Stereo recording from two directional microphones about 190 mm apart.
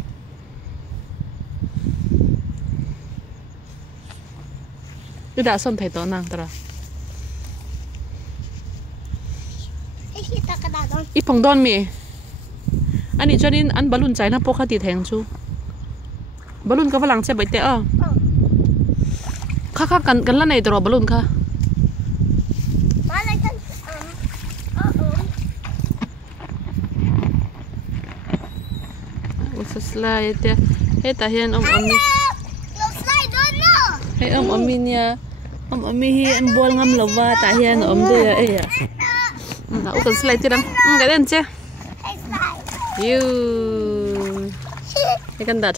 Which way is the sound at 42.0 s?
10° left (ahead or behind).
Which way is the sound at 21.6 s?
25° left (ahead or behind).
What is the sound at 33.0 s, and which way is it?
Children playing, 20° left (ahead or behind).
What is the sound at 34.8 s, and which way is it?
Speech, 30° right (ahead or behind).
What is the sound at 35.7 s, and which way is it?
Speech, 40° right (ahead or behind).